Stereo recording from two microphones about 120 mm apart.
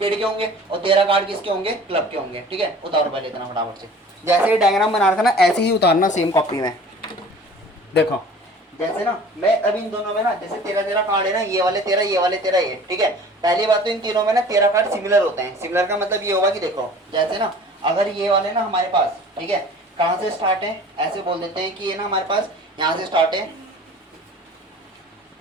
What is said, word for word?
पेड़ के होंगे और तेरह कार्ड किसके होंगे, क्लब के होंगे। ठीक है, उतारो पहले इतना फटाफट से, जैसे डायग्राम बना रहा था ना ऐसे ही उतारना सेम कॉपी में। देखो जैसे ना मैं अब इन दोनों में ना जैसे तेरह तेरह कार्ड है ना, ये वाले तेरह ये वाले तेरह ये। ठीक है, पहली बात तो इन तीनों में ना तेरह कार्ड सिमिलर होते हैं। सिमिलर का मतलब ये होगा कि देखो जैसे ना अगर ये वाले ना हमारे पास, ठीक है, कहाँ से स्टार्ट है, ऐसे बोल देते हैं कि ये ना हमारे पास यहाँ से स्टार्ट है,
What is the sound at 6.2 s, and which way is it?
Speech, 35° left (ahead or behind).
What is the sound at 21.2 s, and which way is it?
Speech, 45° right (ahead or behind).